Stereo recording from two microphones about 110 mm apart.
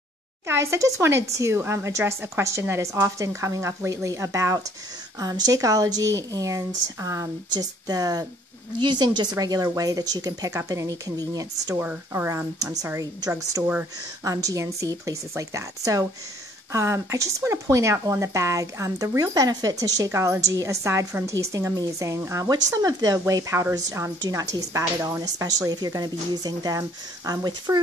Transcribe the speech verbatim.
Guys, I just wanted to um, address a question that is often coming up lately about um, Shakeology and um, just the using just a regular whey that you can pick up in any convenience store or um, I'm sorry, drugstore, um, G N C, places like that. So um, I just want to point out on the bag um, the real benefit to Shakeology, aside from tasting amazing, um, which some of the whey powders um, do not taste bad at all, and especially if you're going to be using them um, with fruit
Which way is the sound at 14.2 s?
30° right (ahead or behind).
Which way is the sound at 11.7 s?
15° right (ahead or behind).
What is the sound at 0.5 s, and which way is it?
A woman's voice, 25° right (ahead or behind).